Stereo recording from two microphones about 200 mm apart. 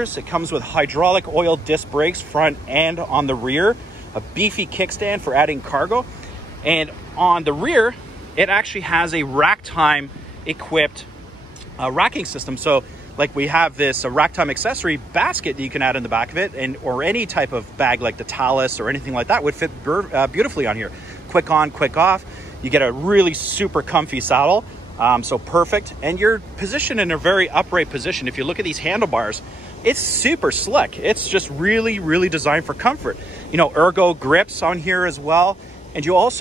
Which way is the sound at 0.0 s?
10° right (ahead or behind).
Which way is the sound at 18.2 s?
10° right (ahead or behind).